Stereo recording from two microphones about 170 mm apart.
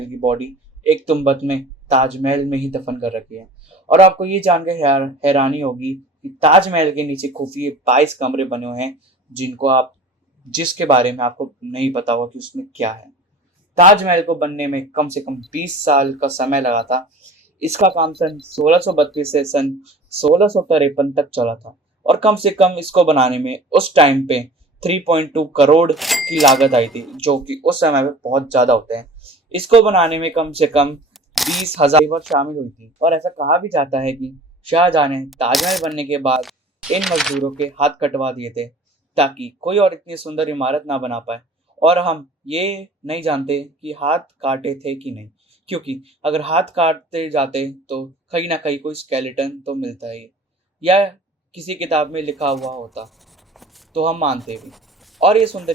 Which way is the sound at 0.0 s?
30° right (ahead or behind).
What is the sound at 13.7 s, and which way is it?
Speech, 40° right (ahead or behind).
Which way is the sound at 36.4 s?
Centre (ahead or behind).